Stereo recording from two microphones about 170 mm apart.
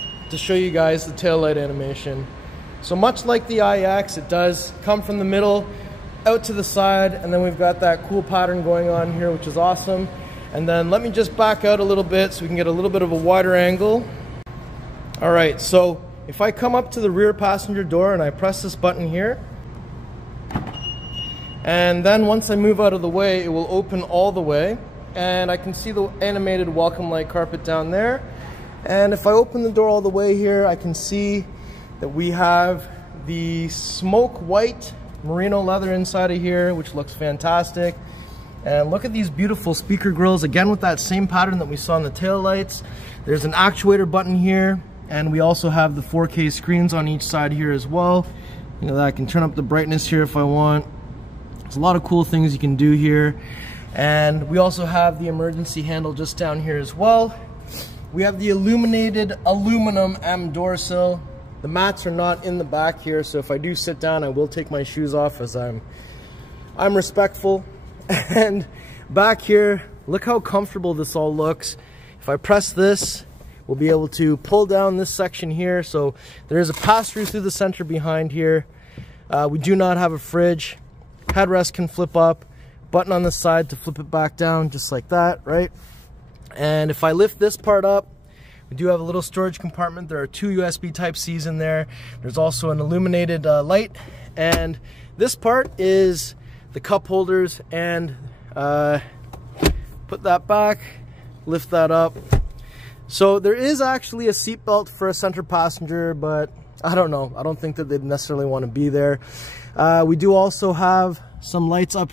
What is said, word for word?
to show you guys the tail light animation. So much like the I X, it does come from the middle out to the side, and then we've got that cool pattern going on here, which is awesome. And then let me just back out a little bit so we can get a little bit of a wider angle. All right, so if I come up to the rear passenger door and I press this button here, and then once I move out of the way, it will open all the way, and I can see the animated welcome light carpet down there. And if I open the door all the way here, I can see that we have the smoke white merino leather inside of here, which looks fantastic. And look at these beautiful speaker grills, again with that same pattern that we saw in the tail lights. There's an actuator button here, and we also have the four K screens on each side here as well. You know, that I can turn up the brightness here if I want. There's a lot of cool things you can do here. And we also have the emergency handle just down here as well. We have the illuminated aluminum M door sill. The mats are not in the back here, so if I do sit down, I will take my shoes off as I'm, I'm respectful. And back here, look how comfortable this all looks. If I press this, we'll be able to pull down this section here. So there is a pass-through through the center behind here. Uh, we do not have a fridge. Headrest can flip up. Button on the side to flip it back down, just like that, right? And if I lift this part up, we do have a little storage compartment. There are two U S B Type C's in there. There's also an illuminated uh, light. And this part is the cup holders. And uh, put that back, lift that up. So there is actually a seat belt for a center passenger, but I don't know. I don't think that they'd necessarily want to be there. Uh, we do also have some lights up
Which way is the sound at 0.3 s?
5° left (ahead or behind).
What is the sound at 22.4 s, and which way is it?
A man's voice, 10° left (ahead or behind).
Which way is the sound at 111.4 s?
40° left (ahead or behind).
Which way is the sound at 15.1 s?
5° left (ahead or behind).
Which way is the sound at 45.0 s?
10° left (ahead or behind).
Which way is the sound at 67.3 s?
15° left (ahead or behind).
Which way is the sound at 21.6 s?
5° left (ahead or behind).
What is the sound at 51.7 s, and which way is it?
A man's voice, 5° left (ahead or behind).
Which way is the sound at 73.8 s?
20° left (ahead or behind).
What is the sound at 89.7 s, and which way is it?
Speech, 5° right (ahead or behind).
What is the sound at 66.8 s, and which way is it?
A man's voice, 20° left (ahead or behind).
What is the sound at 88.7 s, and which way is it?
Speech, centre (ahead or behind).